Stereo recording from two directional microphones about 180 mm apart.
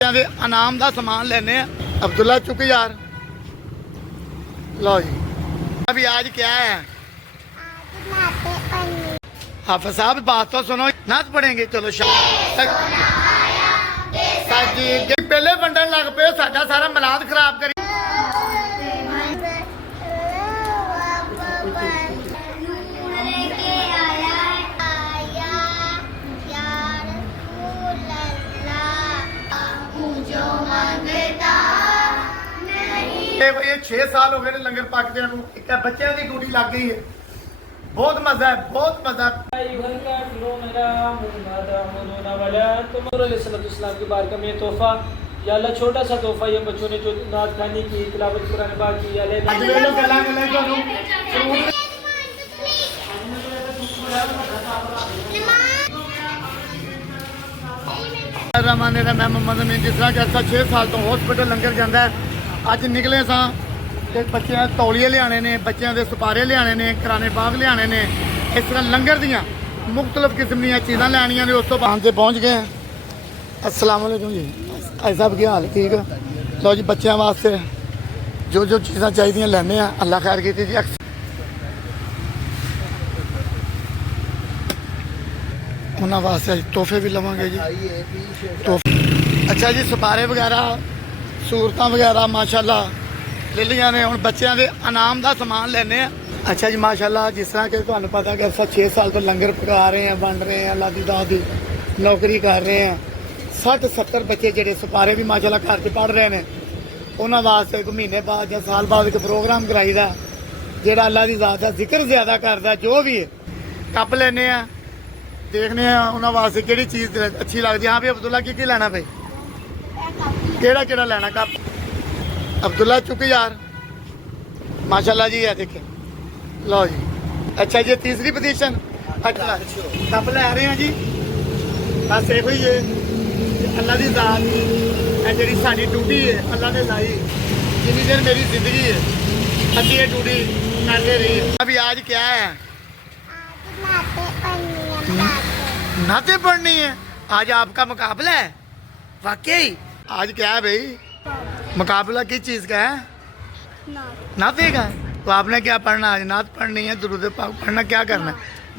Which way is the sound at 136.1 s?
10° right (ahead or behind).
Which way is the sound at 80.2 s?
20° right (ahead or behind).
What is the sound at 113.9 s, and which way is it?
Speech, 5° right (ahead or behind).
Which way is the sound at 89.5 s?
5° right (ahead or behind).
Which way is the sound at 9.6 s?
5° right (ahead or behind).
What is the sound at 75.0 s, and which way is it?
Speech, 10° left (ahead or behind).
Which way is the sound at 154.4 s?
5° right (ahead or behind).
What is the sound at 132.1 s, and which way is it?
Speech, 10° right (ahead or behind).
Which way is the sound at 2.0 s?
Centre (ahead or behind).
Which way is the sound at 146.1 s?
10° right (ahead or behind).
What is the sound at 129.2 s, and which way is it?
Speech, 15° right (ahead or behind).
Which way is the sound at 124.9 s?
Centre (ahead or behind).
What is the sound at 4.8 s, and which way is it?
Speech, 5° right (ahead or behind).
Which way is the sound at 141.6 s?
5° right (ahead or behind).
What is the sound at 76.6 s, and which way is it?
Speech, centre (ahead or behind).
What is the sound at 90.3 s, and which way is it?
Speech, 25° right (ahead or behind).